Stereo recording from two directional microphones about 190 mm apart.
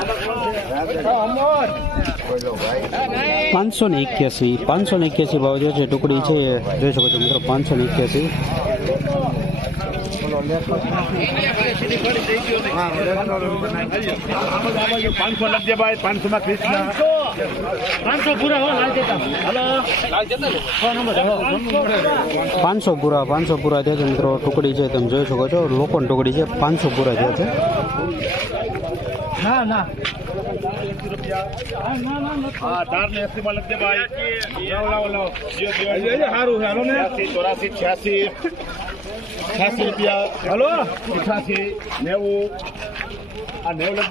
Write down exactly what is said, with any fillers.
પાંચસો ને એક્યાસી પાંચસો ને એક્યાસી ભાવ જે છે ટુકડી છે જોઈ શકો છો મિત્રો, પાંચસો ને એક્યાસી. પાંચસો લખજે ભાઈ, પાંચસો માં કૃષ્ણ પાંચસો પૂરા પાંચસો પૂરા પાંચસો પૂરા થયા છે મિત્રો. ટુકડી છે તમે જોઈ શકો છો, લોકોની ટુકડી છે, પાંચસો પૂરા થયા છે. ના ના ચોરાસી છ્યાસી છ્યાસી રૂપિયા, હલો અઠાસી નેવું આ નેવું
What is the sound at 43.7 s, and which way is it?
A man's voice, 20° left (ahead or behind).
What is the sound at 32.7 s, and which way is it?
Speech, 10° right (ahead or behind).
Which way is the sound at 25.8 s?
Centre (ahead or behind).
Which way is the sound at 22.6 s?
20° left (ahead or behind).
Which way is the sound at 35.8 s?
Centre (ahead or behind).